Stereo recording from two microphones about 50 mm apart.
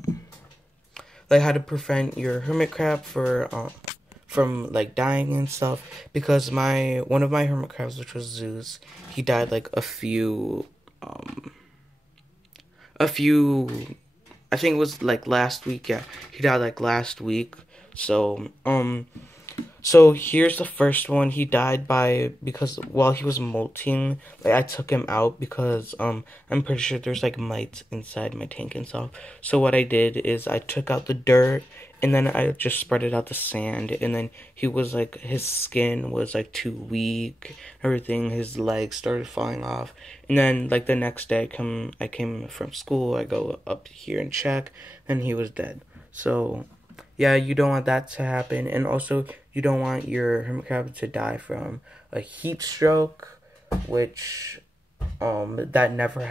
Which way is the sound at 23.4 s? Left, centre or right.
Left.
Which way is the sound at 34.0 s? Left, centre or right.
Left.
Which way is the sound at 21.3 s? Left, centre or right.
Left.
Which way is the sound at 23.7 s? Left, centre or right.
Left.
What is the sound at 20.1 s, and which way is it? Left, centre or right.
Speech, left.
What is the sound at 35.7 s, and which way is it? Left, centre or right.
Speech, left.